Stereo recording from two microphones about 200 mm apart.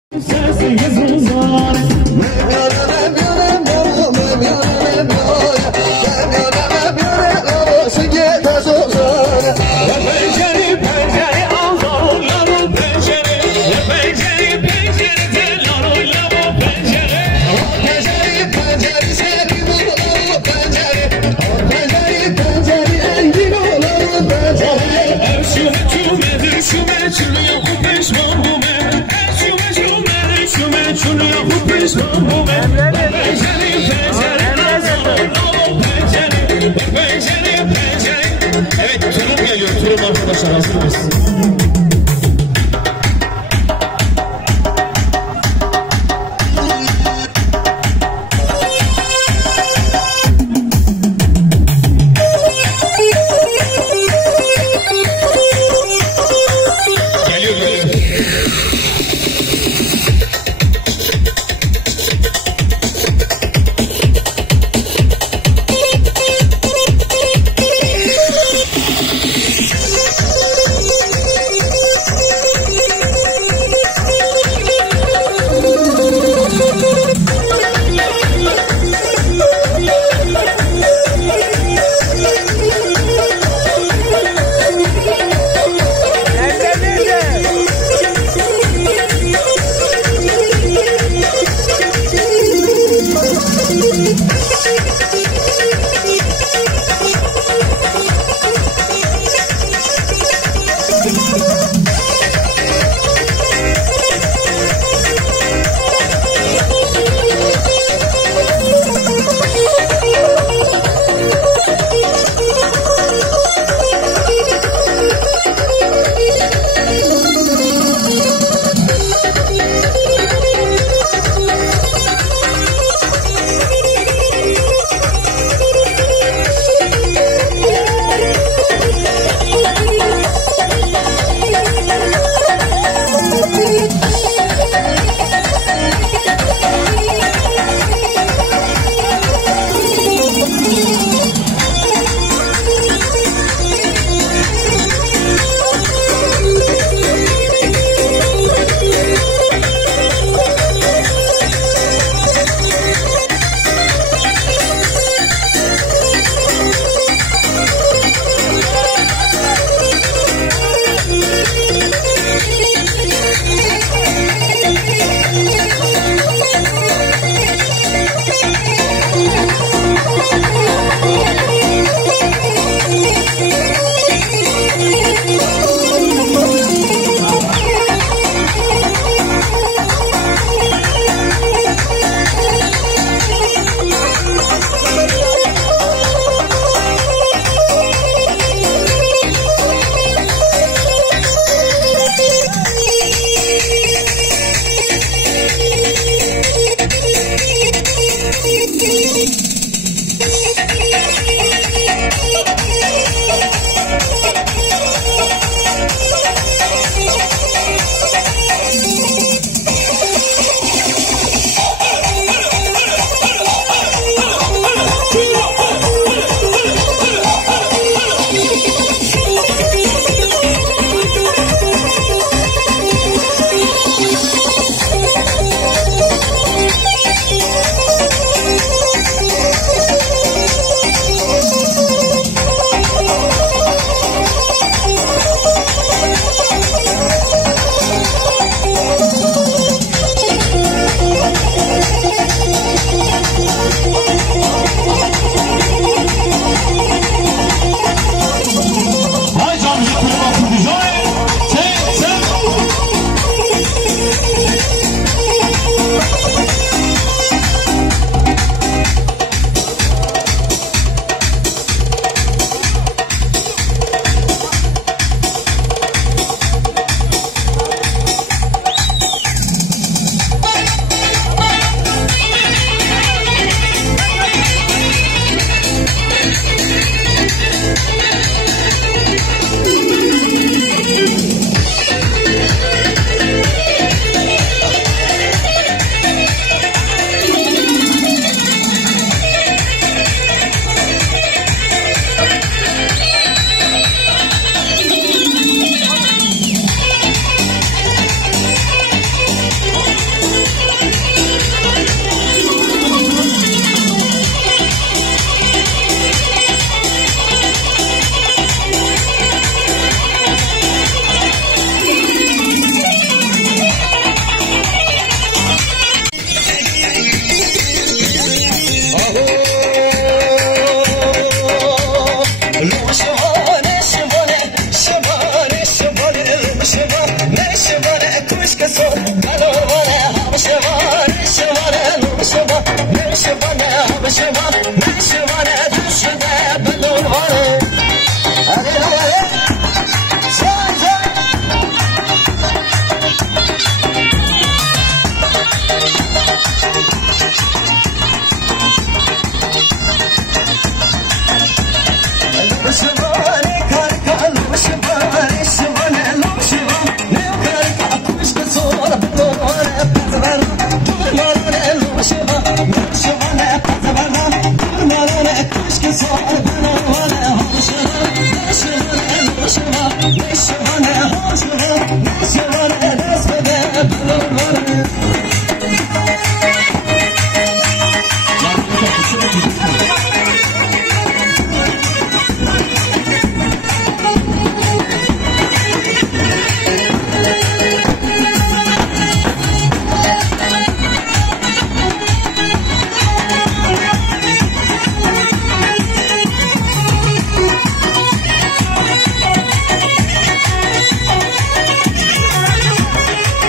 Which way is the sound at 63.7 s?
35° left (ahead or behind).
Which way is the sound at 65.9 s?
30° left (ahead or behind).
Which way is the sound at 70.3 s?
20° left (ahead or behind).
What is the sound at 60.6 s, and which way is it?
Music, 70° left (ahead or behind).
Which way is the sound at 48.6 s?
30° left (ahead or behind).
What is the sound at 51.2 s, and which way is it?
Music, 35° left (ahead or behind).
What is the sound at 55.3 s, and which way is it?
Music, 80° left.